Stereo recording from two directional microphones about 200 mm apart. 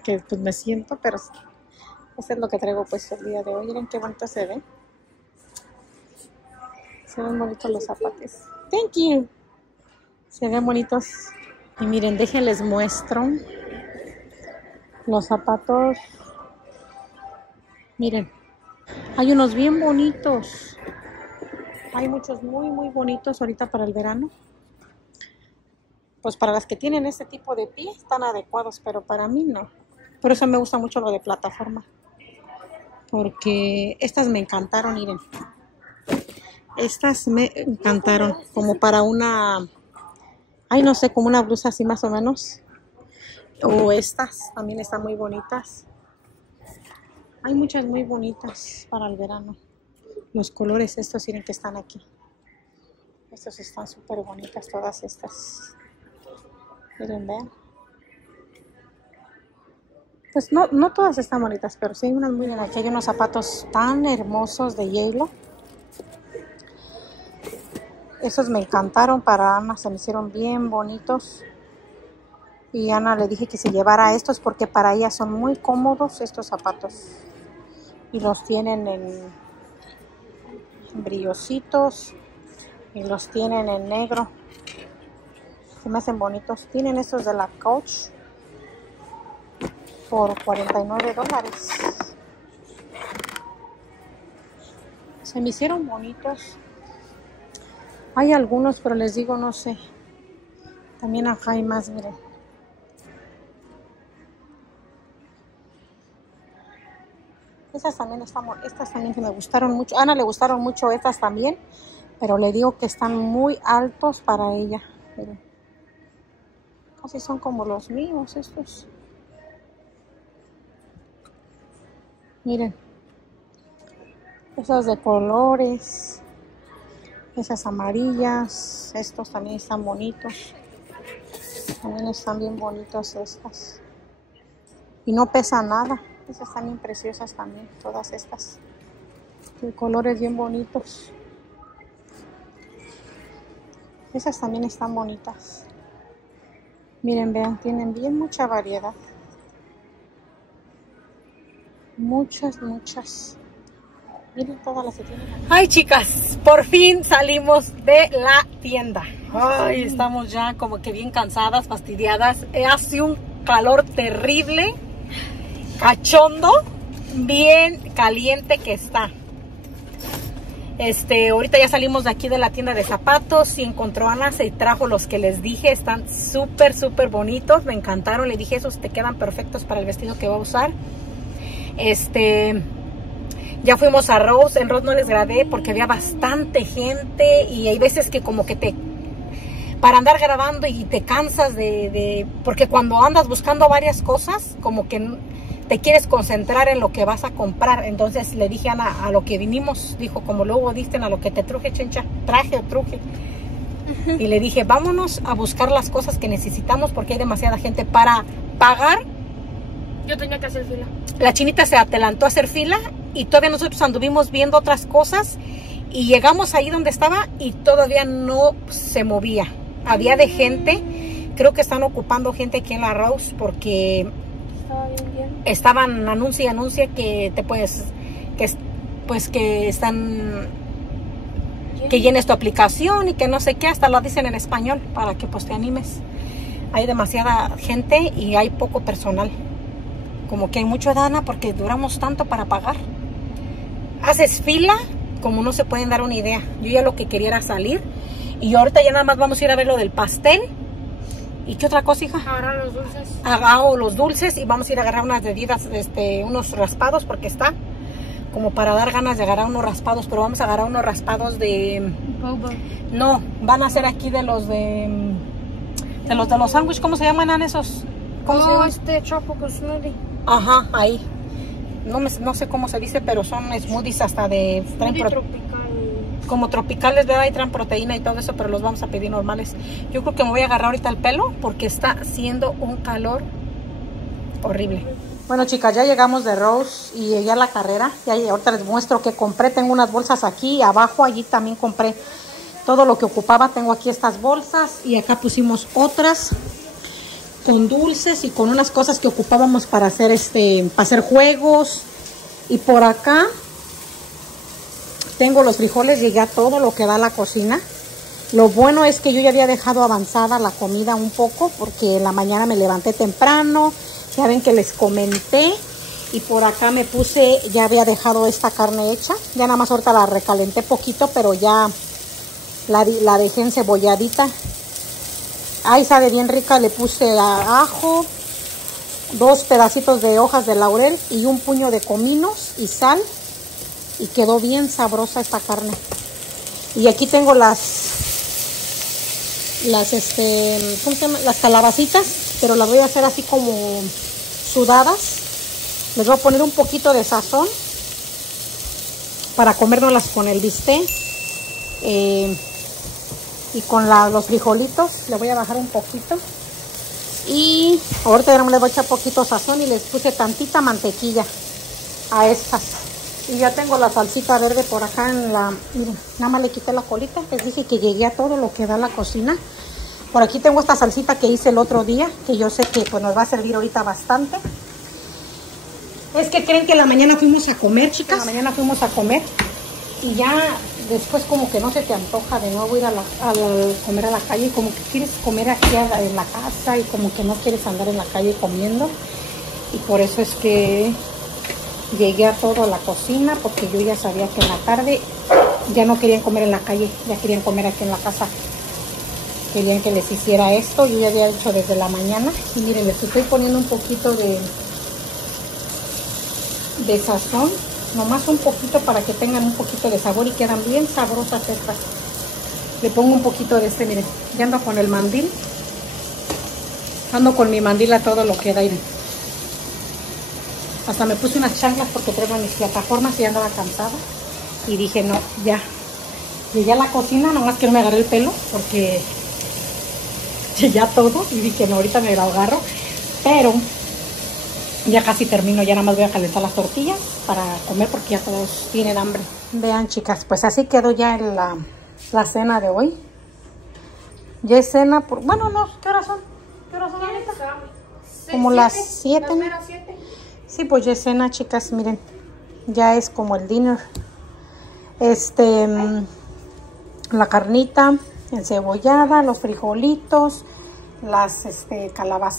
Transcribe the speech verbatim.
que pues me siento, pero eso es lo que traigo puesto el día de hoy. Miren qué bonito se ve. Se ven bonitos los zapatos. Thank you. Se ven bonitos. Y miren, déjenles muestro los zapatos. Miren, hay unos bien bonitos. Hay muchos muy, muy bonitos ahorita para el verano. Pues para las que tienen este tipo de pie están adecuados, pero para mí no. Por eso me gusta mucho lo de plataforma. Porque estas me encantaron, miren. Estas me encantaron. Como para una... Ay, no sé, como una blusa así más o menos. O estas también están muy bonitas. Hay muchas muy bonitas para el verano. Los colores estos miren que están aquí. Estos están súper bonitas todas estas. Miren, vean. Pues no, no todas están bonitas, pero sí hay unas muy buenas. Aquí hay unos zapatos tan hermosos de hielo. Esos me encantaron para Ana, se me hicieron bien bonitos. Y a Ana le dije que se llevara estos porque para ella son muy cómodos estos zapatos. Y los tienen en brillositos y los tienen en negro. Se me hacen bonitos. Tienen estos de la Coach por cuarenta y nueve dólares. Se me hicieron bonitos. Hay algunos, pero les digo, no sé. También acá hay más, miren. Estas también están, estas también que me gustaron mucho. A Ana le gustaron mucho estas también, pero le digo que están muy altos para ella. Miren. Casi son como los míos estos. Miren. Esas de colores. Esas amarillas, estos también están bonitos. También están bien bonitos estas. Y no pesan nada. Esas están bien preciosas también, todas estas. De colores bien bonitos. Esas también están bonitas. Miren, vean, tienen bien mucha variedad. Muchas, muchas. Miren todas las que tienen aquí. Ay, chicas, por fin salimos de la tienda. Ay, estamos ya como que bien cansadas, fastidiadas. Hace un calor terrible, cachondo, bien caliente que está. Este, ahorita ya salimos de aquí de la tienda de zapatos y encontró a Ana, se trajo los que les dije, están súper, súper bonitos, me encantaron. Le dije, esos te quedan perfectos para el vestido que va a usar. Este... Ya fuimos a Rose, en Rose no les grabé porque había bastante gente y hay veces que como que te... Para andar grabando y te cansas de, de... Porque cuando andas buscando varias cosas, como que te quieres concentrar en lo que vas a comprar. Entonces le dije a Ana, a lo que vinimos, dijo, como luego dicen, a lo que te truje, chencha, traje o truje. Y le dije, vámonos a buscar las cosas que necesitamos porque hay demasiada gente para pagar. Yo tenía que hacer fila. La chinita se adelantó a hacer fila y todavía nosotros anduvimos viendo otras cosas y llegamos ahí donde estaba y todavía no se movía. Había de gente, creo que están ocupando gente aquí en la Rose porque estaba bien, bien. Estaban anuncia y anuncia que te puedes, que pues que están, ¿Bien? que llenes tu aplicación y que no sé qué, hasta lo dicen en español para que pues te animes. Hay demasiada gente y hay poco personal. como que hay mucho Dana porque duramos tanto para pagar. Haces fila, como no se pueden dar una idea. Yo ya lo que quería era salir. Y ahorita ya nada más vamos a ir a ver lo del pastel. ¿Y qué otra cosa, hija? Agarrar los dulces. Agarro los dulces y vamos a ir a agarrar unas bebidas, este, unos raspados, porque está como para dar ganas de agarrar unos raspados. Pero vamos a agarrar unos raspados de... Boba. No, van a ser aquí de los de... De los de los sándwiches. ¿Cómo se llaman esos? ¿Cómo oh, se llama? Este tropical smoothie. Ajá, ahí. No, me, no sé cómo se dice, pero son smoothies hasta de... Traen pro, tropical. Como tropicales, ¿verdad? Y traen proteína y todo eso, pero los vamos a pedir normales. Yo creo que me voy a agarrar ahorita el pelo porque está haciendo un calor horrible. Bueno, chicas, ya llegamos de Rose y llegué a la carrera. Y ahorita les muestro que compré. Tengo unas bolsas aquí abajo. Allí también compré todo lo que ocupaba. Tengo aquí estas bolsas y acá pusimos otras con dulces y con unas cosas que ocupábamos para hacer este para hacer juegos. Y por acá tengo los frijoles, llegué a todo lo que da a la cocina. Lo bueno es que yo ya había dejado avanzada la comida un poco porque en la mañana me levanté temprano, ya ven que les comenté. Y por acá me puse, ya había dejado esta carne hecha, ya nada más ahorita la recalenté poquito, pero ya la, la dejé encebolladita. Ahí sabe bien rica, le puse ajo, dos pedacitos de hojas de laurel y un puño de cominos y sal. Y quedó bien sabrosa esta carne. Y aquí tengo las, las, este, ¿cómo se llama? Las calabacitas, pero las voy a hacer así como sudadas. Les voy a poner un poquito de sazón para comérnoslas con el bistec. Eh, y con la, los frijolitos le voy a bajar un poquito. Y ahorita ya les voy a echar poquito sazón y les puse tantita mantequilla a estas. Y ya tengo la salsita verde por acá en la... Miren, nada más le quité la colita. Les dije que llegué a todo lo que da la cocina. Por aquí tengo esta salsita que hice el otro día, que yo sé que pues, nos va a servir ahorita bastante. Es que creen que en la mañana fuimos a comer, chicas. En la mañana fuimos a comer. Y ya después como que no se te antoja de nuevo ir a, la, a la, comer a la calle. Como que quieres comer aquí a, en la casa y como que no quieres andar en la calle comiendo. Y por eso es que... llegué a todo a la cocina porque yo ya sabía que en la tarde ya no querían comer en la calle, ya querían comer aquí en la casa. Querían que les hiciera esto, yo ya había hecho desde la mañana. Y miren, les estoy poniendo un poquito de, de sazón, nomás un poquito para que tengan un poquito de sabor y quedan bien sabrosas estas. Le pongo un poquito de este, miren, ya ando con el mandil, ando con mi mandil a todo lo que da, miren. Hasta me puse unas chanclas porque traigo mis plataformas y ya andaba cansada. Y dije, no, ya. Llegué a la cocina, nomás que no me agarré el pelo porque llegué a todo. Y dije, no, ahorita me lo agarro. Pero ya casi termino, ya nada más voy a calentar las tortillas para comer porque ya todos tienen hambre. Vean, chicas, pues así quedó ya la, la cena de hoy. Ya es cena por... Bueno, no, ¿qué horas son? ¿Qué horas son ahorita? Como las siete. Sí, pues ya es cena, chicas, miren, ya es como el dinner. Este, la carnita encebollada, los frijolitos, las este, calabazas.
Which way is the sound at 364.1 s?
20° left (ahead or behind).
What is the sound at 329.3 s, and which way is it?
Sizzle, 15° left (ahead or behind).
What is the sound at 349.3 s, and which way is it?
Speech, 20° left (ahead or behind).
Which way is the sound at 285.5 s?
20° left (ahead or behind).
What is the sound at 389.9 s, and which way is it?
Speech, 10° right (ahead or behind).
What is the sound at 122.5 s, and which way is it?
A woman's voice, 25° left (ahead or behind).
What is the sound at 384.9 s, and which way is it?
Speech, 10° right (ahead or behind).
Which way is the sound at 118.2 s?
50° left (ahead or behind).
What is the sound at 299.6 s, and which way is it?
Speech, 5° left (ahead or behind).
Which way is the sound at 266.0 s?
5° left (ahead or behind).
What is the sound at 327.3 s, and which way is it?
Frying, 5° left (ahead or behind).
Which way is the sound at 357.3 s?
20° left (ahead or behind).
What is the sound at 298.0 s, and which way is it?
A woman's voice, 30° left (ahead or behind).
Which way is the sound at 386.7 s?
10° right (ahead or behind).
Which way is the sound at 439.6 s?
20° left (ahead or behind).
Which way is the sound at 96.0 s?
35° left (ahead or behind).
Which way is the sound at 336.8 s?
25° left (ahead or behind).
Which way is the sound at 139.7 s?
15° left (ahead or behind).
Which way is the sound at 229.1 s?
Centre (ahead or behind).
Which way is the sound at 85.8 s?
5° left (ahead or behind).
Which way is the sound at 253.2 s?
5° right (ahead or behind).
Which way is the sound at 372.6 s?
Centre (ahead or behind).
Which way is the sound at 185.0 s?
10° right (ahead or behind).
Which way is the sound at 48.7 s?
40° left (ahead or behind).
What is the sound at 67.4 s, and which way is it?
Train, centre (ahead or behind).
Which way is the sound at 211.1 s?
5° right (ahead or behind).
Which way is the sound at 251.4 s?
5° right (ahead or behind).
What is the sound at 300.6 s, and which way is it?
Frying, 25° left (ahead or behind).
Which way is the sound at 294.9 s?
30° left (ahead or behind).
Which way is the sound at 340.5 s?
Centre (ahead or behind).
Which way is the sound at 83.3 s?
10° left (ahead or behind).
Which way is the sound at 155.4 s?
5° right (ahead or behind).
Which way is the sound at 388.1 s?
20° right (ahead or behind).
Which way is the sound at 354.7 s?
5° left (ahead or behind).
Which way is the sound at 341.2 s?
25° left (ahead or behind).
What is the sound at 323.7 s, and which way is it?
Frying, 20° left (ahead or behind).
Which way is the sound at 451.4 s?
15° left (ahead or behind).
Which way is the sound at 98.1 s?
15° left (ahead or behind).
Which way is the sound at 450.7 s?
30° left (ahead or behind).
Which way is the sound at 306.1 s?
Centre (ahead or behind).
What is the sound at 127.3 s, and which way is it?
A woman's voice, 15° left (ahead or behind).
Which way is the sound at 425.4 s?
10° right (ahead or behind).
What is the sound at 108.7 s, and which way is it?
A woman's voice, 40° left (ahead or behind).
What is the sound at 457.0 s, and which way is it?
A woman's voice, 15° left (ahead or behind).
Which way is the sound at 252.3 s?
15° left (ahead or behind).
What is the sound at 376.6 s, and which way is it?
A woman's voice, 45° left (ahead or behind).